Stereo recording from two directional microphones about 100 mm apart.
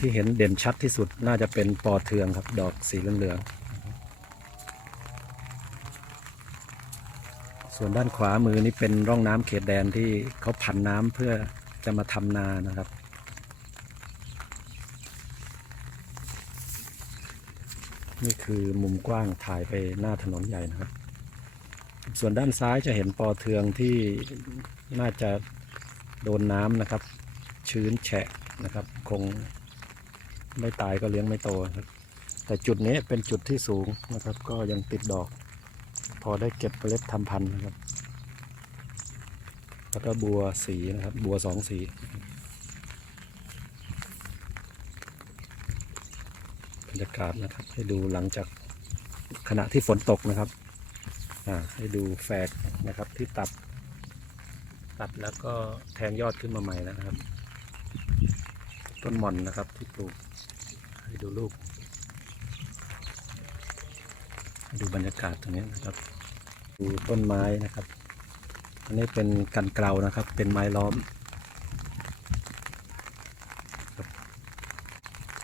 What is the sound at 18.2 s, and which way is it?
Speech, 10° left (ahead or behind).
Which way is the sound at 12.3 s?
5° right (ahead or behind).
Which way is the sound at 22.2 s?
15° left (ahead or behind).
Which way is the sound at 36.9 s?
15° left (ahead or behind).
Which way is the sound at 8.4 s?
15° left (ahead or behind).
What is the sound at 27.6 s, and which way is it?
Speech, 15° left (ahead or behind).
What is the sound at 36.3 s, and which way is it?
Speech, 5° right (ahead or behind).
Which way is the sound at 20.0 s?
5° right (ahead or behind).